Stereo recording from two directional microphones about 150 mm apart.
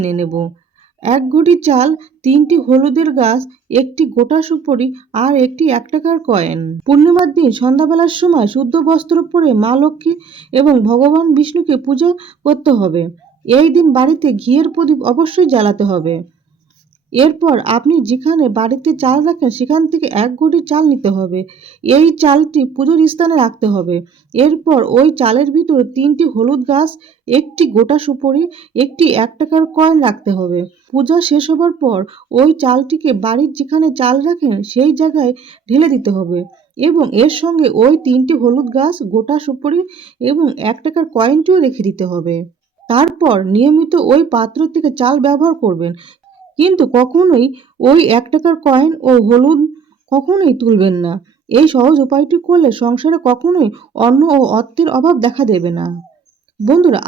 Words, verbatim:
নিয়ে নেব। এক গুটি চাল, তিনটি হলুদের গাছ, একটি গোটা সুপারি আর একটি এক টাকার কয়েন। পূর্ণিমার দিন সন্ধ্যাবেলার সময় শুদ্ধ বস্ত্র পরে মা লক্ষ্মী এবং ভগবান বিষ্ণুকে পূজা করতে হবে। এই দিন বাড়িতে ঘিয়ের প্রদীপ অবশ্যই জ্বালাতে হবে। এরপর আপনি যেখানে বাড়িতে চাল রাখেন সেখান থেকে এক গুটি চাল নিতে হবে। এই চালটি পুজোর স্থানে রাখতে হবে। এরপর ওই চালের ভিতরে তিনটি হলুদ গাছ, একটি গোটা সুপারি, একটি এক টাকার কয়েন রাখতে হবে। পূজা শেষ হবার পর ওই চালটিকে বাড়ির যেখানে চাল রাখেন সেই জায়গায় ঢেলে দিতে হবে এবং এর সঙ্গে ওই তিনটি হলুদ গাছ, গোটা সুপারি এবং এক টাকার কয়েনটিও রেখে দিতে হবে। তারপর নিয়মিত ওই পাত্র থেকে চাল ব্যবহার করবেন, কিন্তু কখনোই ওই এক টাকার কয়েন ও হলুদ কখনোই তুলবেন না। এই সহজ উপায়টি করলে সংসারে কখনোই অন্ন ও অর্থের অভাব দেখা দেবে না। বন্ধুরা,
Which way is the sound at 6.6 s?
35° right (ahead or behind).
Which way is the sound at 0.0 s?
50° right (ahead or behind).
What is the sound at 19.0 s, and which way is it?
Speech, 40° right (ahead or behind).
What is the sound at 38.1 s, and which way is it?
Speech, 35° right (ahead or behind).